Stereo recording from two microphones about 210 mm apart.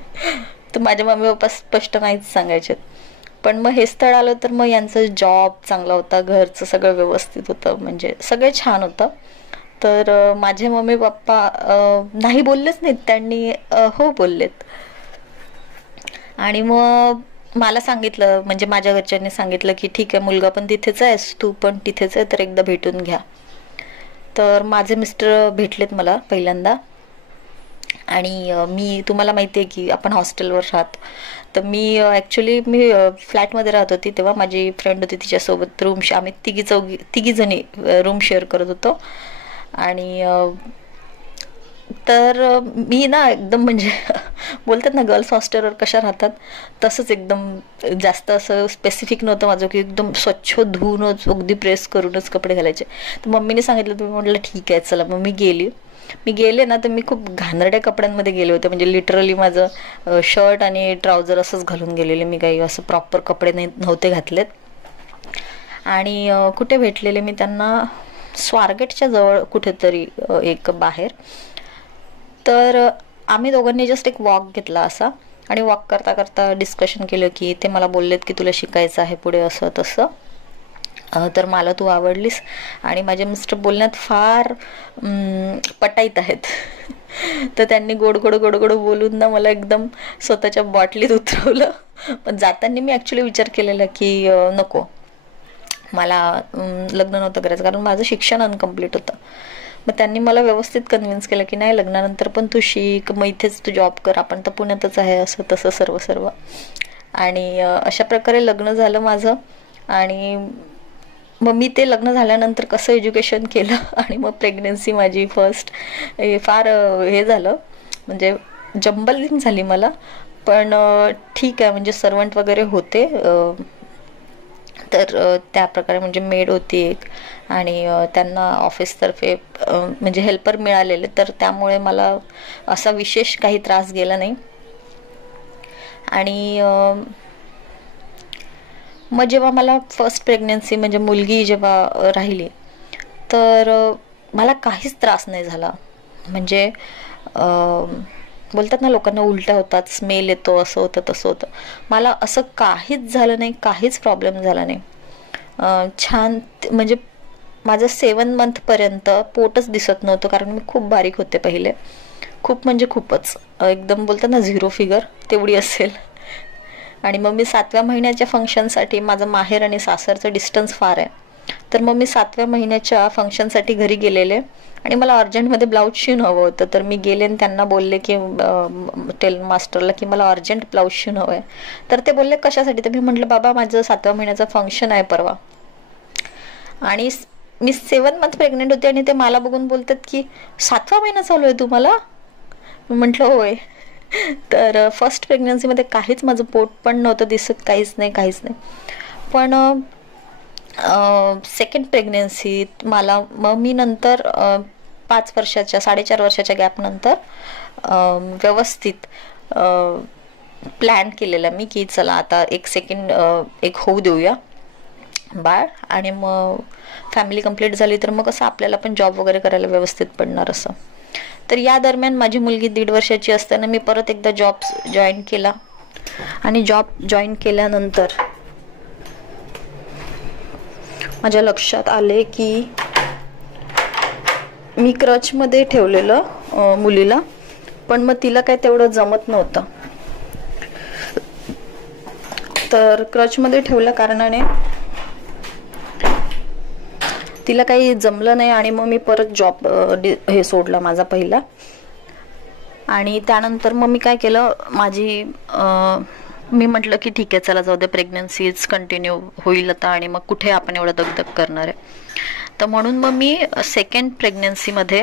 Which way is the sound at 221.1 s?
50° left (ahead or behind).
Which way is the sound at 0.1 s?
50° left (ahead or behind).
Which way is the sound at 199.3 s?
50° left (ahead or behind).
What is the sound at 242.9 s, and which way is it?
Speech, 45° left (ahead or behind).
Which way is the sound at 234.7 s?
45° left (ahead or behind).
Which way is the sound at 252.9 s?
45° left (ahead or behind).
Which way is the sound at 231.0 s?
45° left (ahead or behind).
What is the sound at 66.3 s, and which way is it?
Speech, 50° left (ahead or behind).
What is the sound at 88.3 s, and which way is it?
Speech, 55° left (ahead or behind).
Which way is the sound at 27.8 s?
50° left (ahead or behind).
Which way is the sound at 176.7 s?
50° left (ahead or behind).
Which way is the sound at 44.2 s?
50° left (ahead or behind).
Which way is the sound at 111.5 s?
50° left (ahead or behind).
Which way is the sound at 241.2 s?
50° left (ahead or behind).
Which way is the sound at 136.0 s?
50° left (ahead or behind).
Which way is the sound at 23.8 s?
50° left (ahead or behind).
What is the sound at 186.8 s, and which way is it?
A woman's voice, 50° left (ahead or behind).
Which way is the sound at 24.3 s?
50° left (ahead or behind).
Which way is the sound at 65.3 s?
50° left (ahead or behind).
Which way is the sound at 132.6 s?
50° left (ahead or behind).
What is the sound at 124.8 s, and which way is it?
Speech, 50° left (ahead or behind).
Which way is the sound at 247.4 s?
40° left (ahead or behind).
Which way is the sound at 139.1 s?
50° left (ahead or behind).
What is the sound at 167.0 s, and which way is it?
A woman's voice, 50° left (ahead or behind).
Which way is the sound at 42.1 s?
50° left (ahead or behind).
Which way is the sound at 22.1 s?
50° left (ahead or behind).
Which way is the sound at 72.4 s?
50° left (ahead or behind).